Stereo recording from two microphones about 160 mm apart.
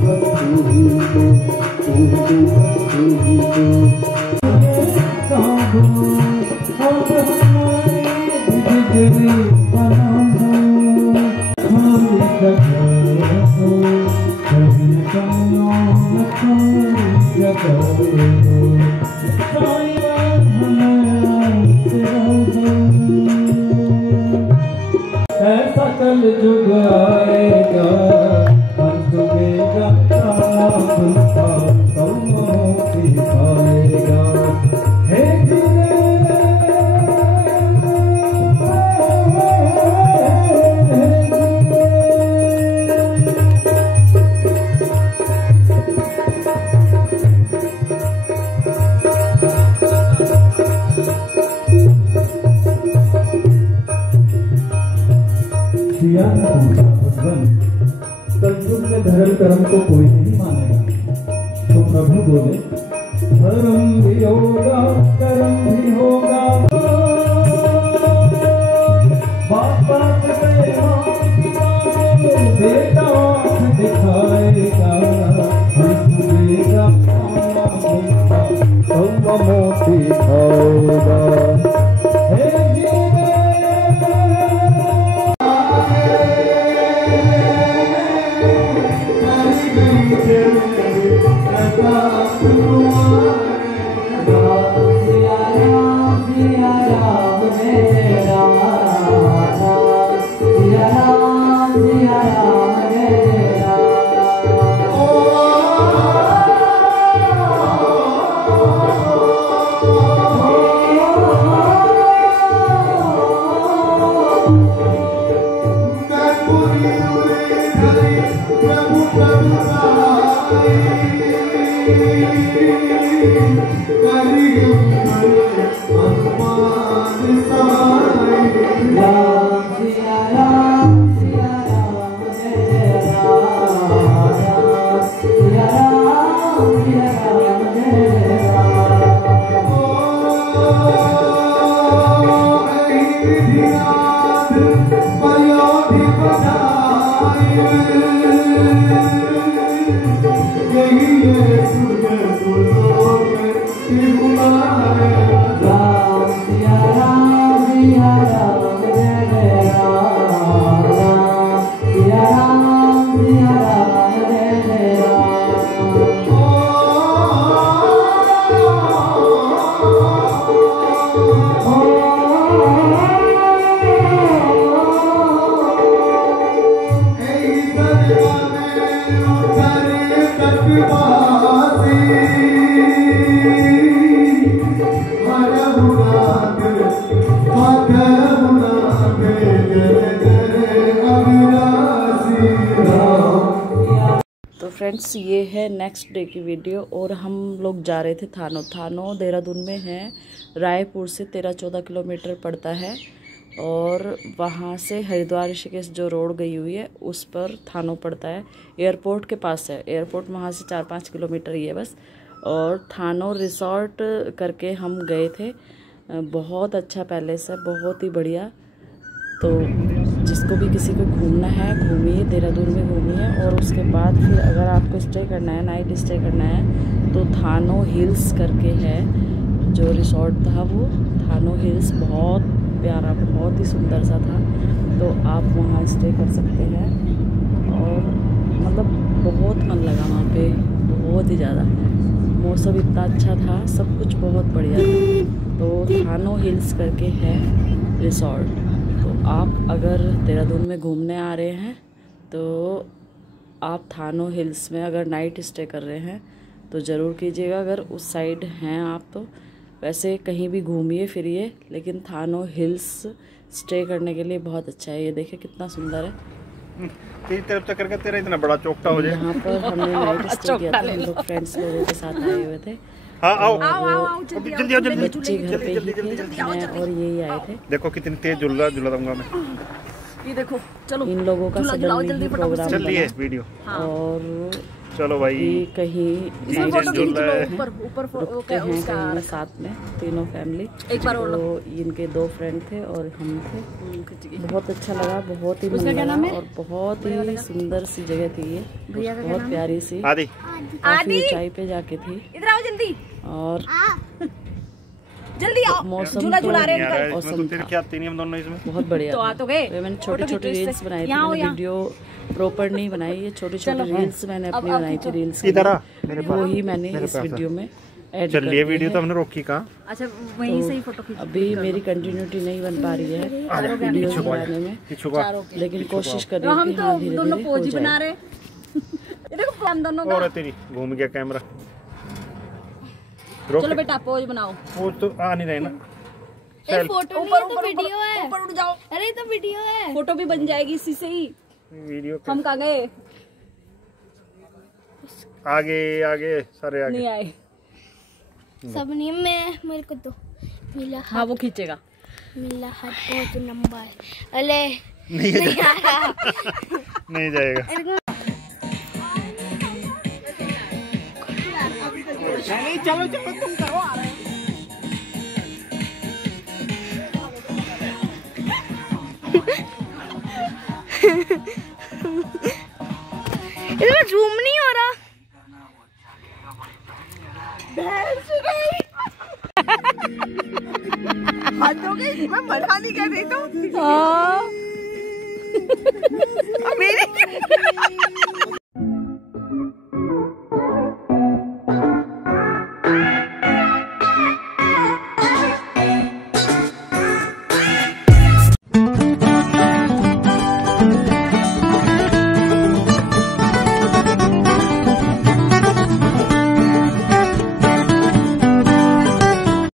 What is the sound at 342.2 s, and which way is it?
A woman's voice, 25° right (ahead or behind).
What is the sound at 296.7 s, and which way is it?
A woman's voice, 5° right (ahead or behind).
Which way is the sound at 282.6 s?
5° right (ahead or behind).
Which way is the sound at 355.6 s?
45° left (ahead or behind).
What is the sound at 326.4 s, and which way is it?
Speech, 25° right (ahead or behind).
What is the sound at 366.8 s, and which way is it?
Music, 20° left (ahead or behind).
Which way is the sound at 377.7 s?
5° left (ahead or behind).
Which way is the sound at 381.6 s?
25° right (ahead or behind).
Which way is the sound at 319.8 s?
5° right (ahead or behind).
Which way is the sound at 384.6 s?
75° left (ahead or behind).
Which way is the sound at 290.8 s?
25° left (ahead or behind).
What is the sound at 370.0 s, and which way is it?
Laughter, 5° left (ahead or behind).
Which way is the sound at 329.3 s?
30° right (ahead or behind).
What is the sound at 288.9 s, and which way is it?
Speech, 30° left (ahead or behind).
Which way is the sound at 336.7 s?
35° left (ahead or behind).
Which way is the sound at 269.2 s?
Centre (ahead or behind).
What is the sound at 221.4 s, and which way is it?
Speech, 5° right (ahead or behind).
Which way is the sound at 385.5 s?
Centre (ahead or behind).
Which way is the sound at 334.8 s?
10° left (ahead or behind).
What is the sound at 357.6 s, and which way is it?
Music, 70° left (ahead or behind).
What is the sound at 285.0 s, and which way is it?
Speech, 10° right (ahead or behind).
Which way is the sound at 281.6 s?
25° left (ahead or behind).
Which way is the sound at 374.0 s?
Centre (ahead or behind).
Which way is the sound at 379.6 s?
Centre (ahead or behind).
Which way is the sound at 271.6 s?
20° right (ahead or behind).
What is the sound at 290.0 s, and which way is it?
Speech, 5° right (ahead or behind).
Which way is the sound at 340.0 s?
35° right (ahead or behind).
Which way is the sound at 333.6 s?
30° right (ahead or behind).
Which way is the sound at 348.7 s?
35° left (ahead or behind).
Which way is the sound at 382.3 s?
15° right (ahead or behind).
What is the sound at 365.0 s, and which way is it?
Music, 75° left (ahead or behind).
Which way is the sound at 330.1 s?
Centre (ahead or behind).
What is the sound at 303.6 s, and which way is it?
A child's voice, 25° right (ahead or behind).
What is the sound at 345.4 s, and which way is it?
Speech, 5° left (ahead or behind).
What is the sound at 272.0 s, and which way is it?
A woman's voice, centre (ahead or behind).